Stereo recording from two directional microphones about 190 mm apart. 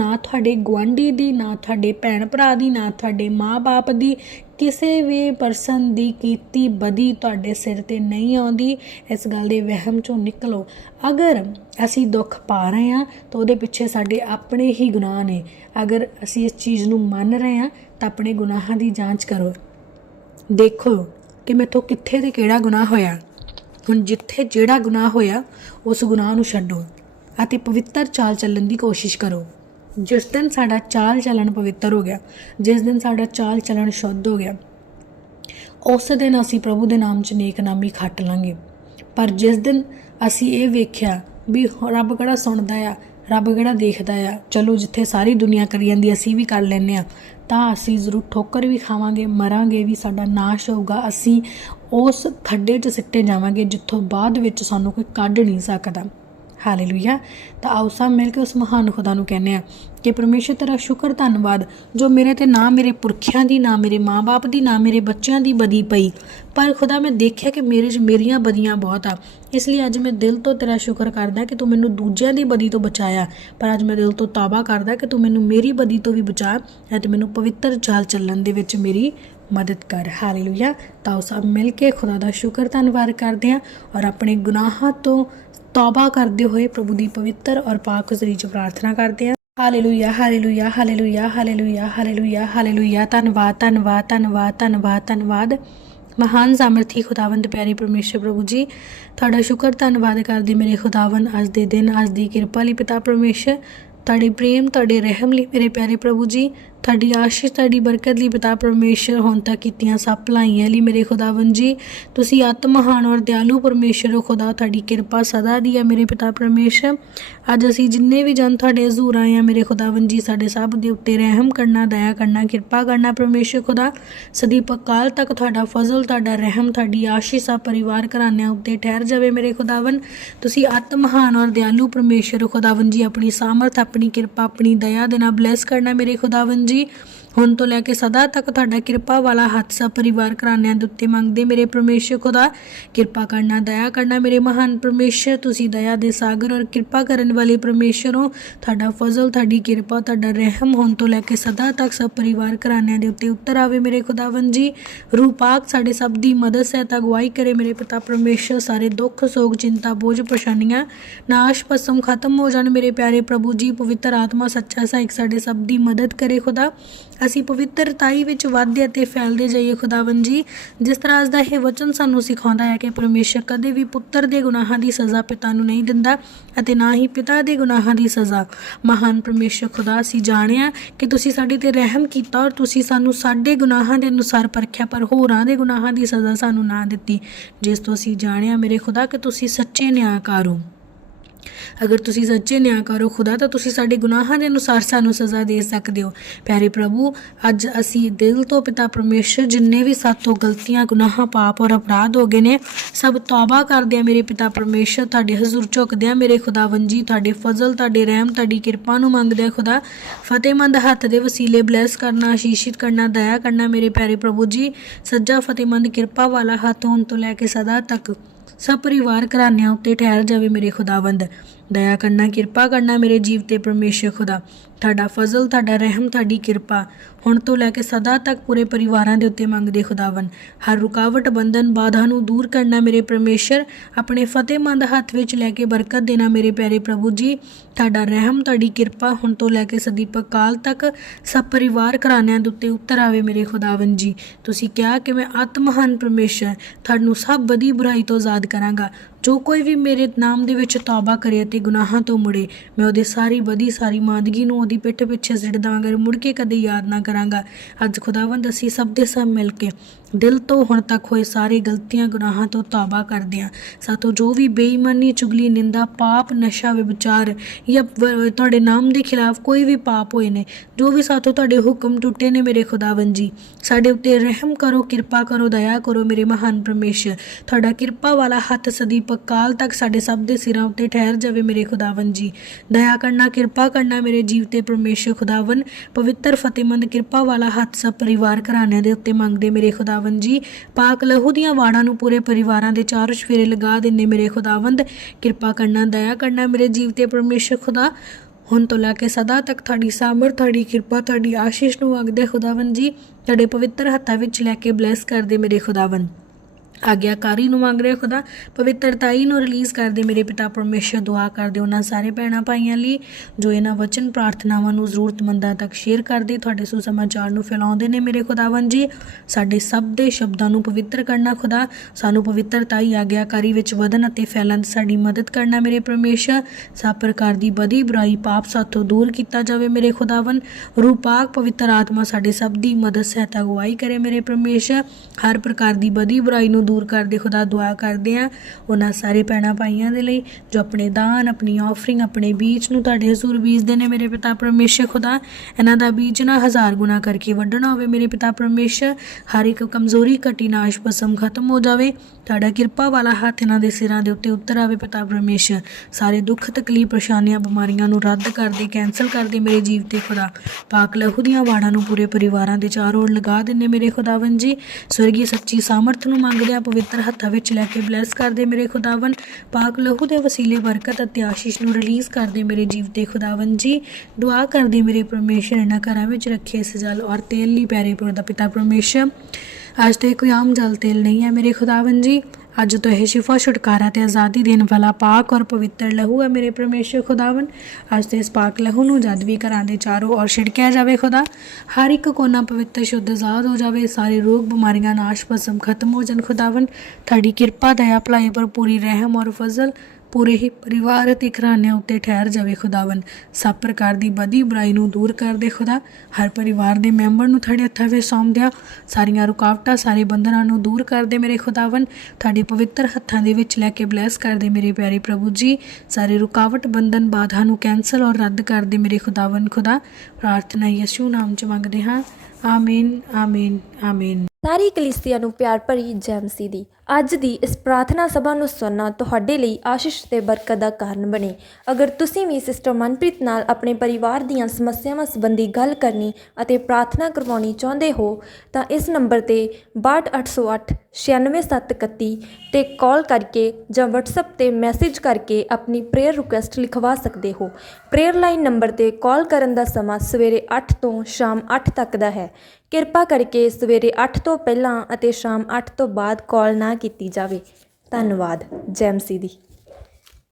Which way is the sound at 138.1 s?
50° right (ahead or behind).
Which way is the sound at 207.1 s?
65° right (ahead or behind).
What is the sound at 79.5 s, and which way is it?
A woman's voice, 45° right (ahead or behind).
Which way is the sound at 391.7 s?
45° right (ahead or behind).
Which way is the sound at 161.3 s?
50° right (ahead or behind).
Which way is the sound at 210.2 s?
65° right (ahead or behind).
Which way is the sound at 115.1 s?
45° right (ahead or behind).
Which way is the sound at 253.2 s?
60° right (ahead or behind).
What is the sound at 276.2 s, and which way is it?
Speech, 45° right (ahead or behind).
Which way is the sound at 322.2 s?
50° right (ahead or behind).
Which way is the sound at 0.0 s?
35° right (ahead or behind).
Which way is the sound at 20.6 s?
45° right (ahead or behind).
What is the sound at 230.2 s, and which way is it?
Speech, 45° right (ahead or behind).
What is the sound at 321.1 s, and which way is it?
A woman's voice, 40° right (ahead or behind).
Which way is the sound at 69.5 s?
35° right (ahead or behind).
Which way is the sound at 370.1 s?
45° right (ahead or behind).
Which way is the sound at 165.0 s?
45° right (ahead or behind).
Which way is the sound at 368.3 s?
45° right (ahead or behind).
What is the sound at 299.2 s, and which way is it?
A woman's voice, 50° right (ahead or behind).